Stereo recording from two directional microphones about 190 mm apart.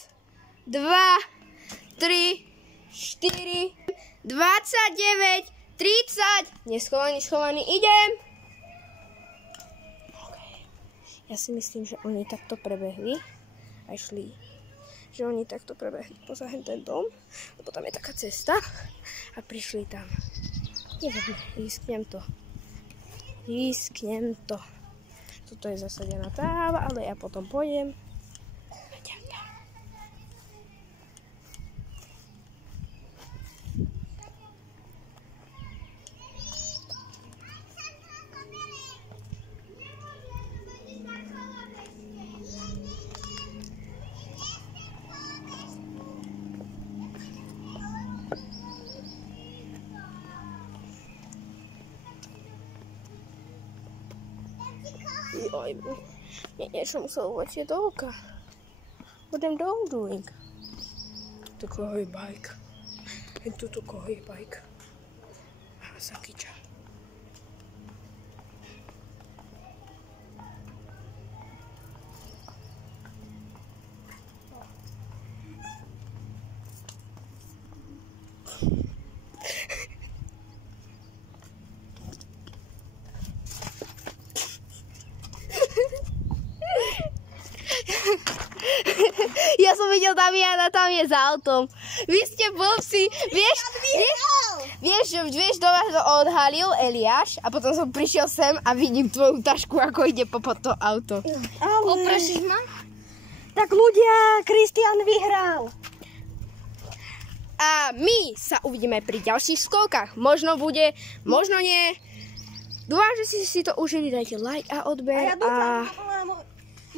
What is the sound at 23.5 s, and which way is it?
Speech, 5° right (ahead or behind).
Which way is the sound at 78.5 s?
10° right (ahead or behind).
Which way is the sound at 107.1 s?
5° left (ahead or behind).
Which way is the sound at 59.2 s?
15° right (ahead or behind).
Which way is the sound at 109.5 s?
25° right (ahead or behind).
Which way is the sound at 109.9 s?
Centre (ahead or behind).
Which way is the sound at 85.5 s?
20° left (ahead or behind).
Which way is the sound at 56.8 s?
15° right (ahead or behind).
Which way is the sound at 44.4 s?
25° left (ahead or behind).